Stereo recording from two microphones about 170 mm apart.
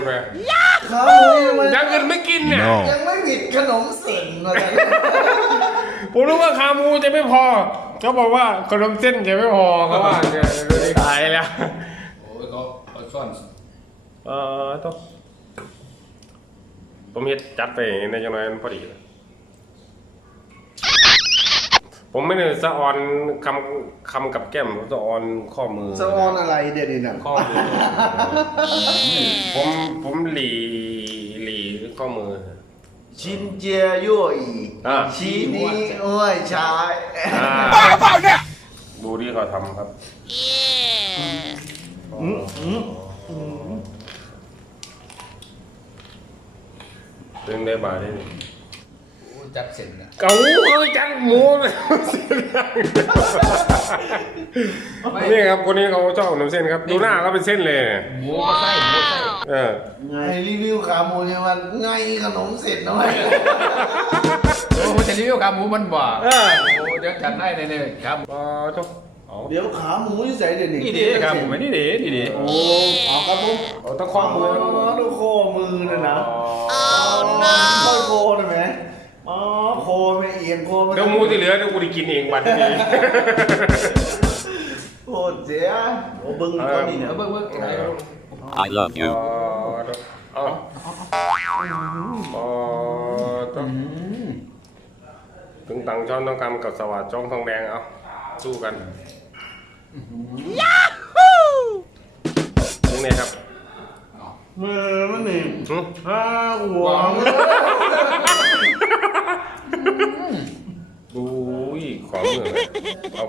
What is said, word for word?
เขายังเงินไม่กินเนี่ยยังไม่ผิดขนมเส้นอะไรผมรู้ว่าขาหมูจะไม่พอเขาบอกว่าขนมเส้นจะไม่พอเขาว่าเนี่ยตายแล้วโอ้ยเขาเขาซ่อนเออต้องผมเฮ็ดจัดไปในจังหวะนั้นพอดีผมไม่ได้สะออนคำคำกับแก้มผมสะออนข้อมือสะออนอะไรเดี๋ยวนี้นะข้อมือผมผมหลีหลีข้อมือชินเจียยุ่ยชีนี้โอ้ยชายบ้าเปล่าเนี่ยดูที่เขาทำครับตึงได้บาได้นี่จัดเสร็จนะเก๋าเลยจัดหมูเลยนี่ครับคนนี้เขาชอบขนมเส้นครับดูหน้าเขาเป็นเส้นเลยหมูก็ไส้หมูไส้เออไงรีวิวขาหมูเนี่ยมันไงขนมเส้นน้อยโอ้ผมจะรีวิวขาหมูมันบ่เออโอ้เดี๋ยวจัดให้เลยเนี่ยครับอ๋อทุกเดี๋ยวขาหมูที่ใส่เดี๋ยวนี้นี่ดีขาหมูนี่ดีนี่ดีโอ้อ๋อครับผมต้องข้อมือดูโคมือนะนะต้องโคได้ไหมอ๋อโคไม่เอียงโคไม่เดี๋ยวมูที่เหลือเดี๋ยวกูได้กินเองวันนี้โอ้เจ๊โอ้บึ้งก้อนนี่เนี่ยบึ้งบึ้ง I love you อ๋ออ๋อต้องตึงตังช้อนต้องกำกับสวัสดิ์จ้องทองแดงเอาสู้กันยาฮูยังไงครับเมื่อมันนี่ห้าหัวดูอีกของเหนือเอา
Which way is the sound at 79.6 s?
40° right (ahead or behind).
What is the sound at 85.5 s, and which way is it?
A man's voice, 20° right (ahead or behind).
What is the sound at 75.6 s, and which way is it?
A man's voice, 50° right (ahead or behind).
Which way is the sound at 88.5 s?
Centre (ahead or behind).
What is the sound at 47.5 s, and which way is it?
A man's voice, centre (ahead or behind).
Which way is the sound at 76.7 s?
Centre (ahead or behind).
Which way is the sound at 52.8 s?
Centre (ahead or behind).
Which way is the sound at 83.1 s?
5° right (ahead or behind).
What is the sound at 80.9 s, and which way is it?
Speech, 5° right (ahead or behind).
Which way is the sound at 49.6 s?
20° left (ahead or behind).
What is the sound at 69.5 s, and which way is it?
A man's voice, 40° right (ahead or behind).